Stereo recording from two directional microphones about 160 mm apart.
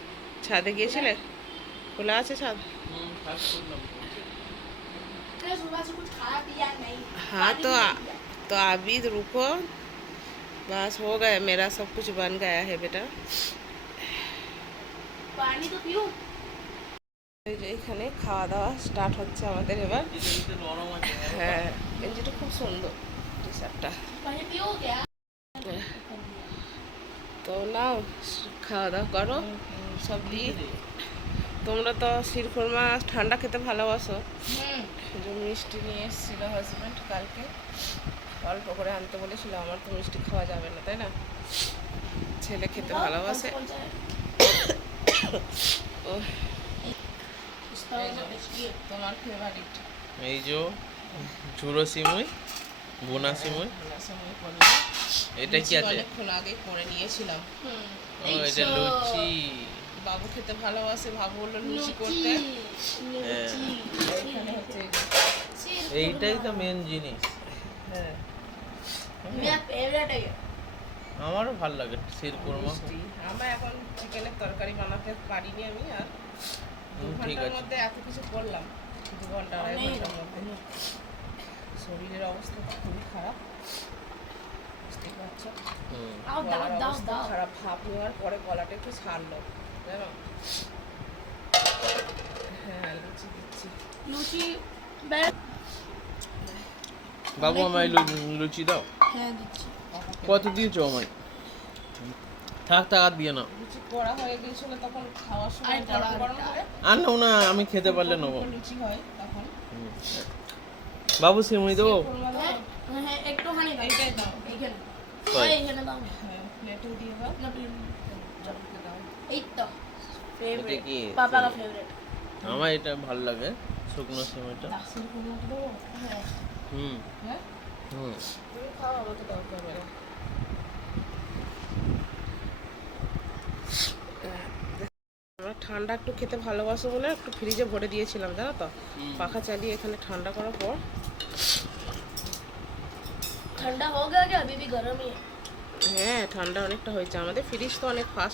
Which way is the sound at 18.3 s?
15° right (ahead or behind).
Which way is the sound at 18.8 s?
Centre (ahead or behind).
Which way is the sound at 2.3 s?
10° left (ahead or behind).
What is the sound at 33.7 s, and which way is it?
Speech, 5° left (ahead or behind).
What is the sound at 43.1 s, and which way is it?
Speech, centre (ahead or behind).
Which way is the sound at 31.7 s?
5° left (ahead or behind).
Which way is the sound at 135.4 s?
5° right (ahead or behind).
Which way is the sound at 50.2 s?
Centre (ahead or behind).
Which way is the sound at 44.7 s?
Centre (ahead or behind).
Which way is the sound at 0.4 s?
10° left (ahead or behind).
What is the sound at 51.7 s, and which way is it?
Speech, centre (ahead or behind).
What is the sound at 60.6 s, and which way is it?
Speech, 90° left.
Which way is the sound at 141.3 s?
Centre (ahead or behind).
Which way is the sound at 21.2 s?
5° left (ahead or behind).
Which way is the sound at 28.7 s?
Centre (ahead or behind).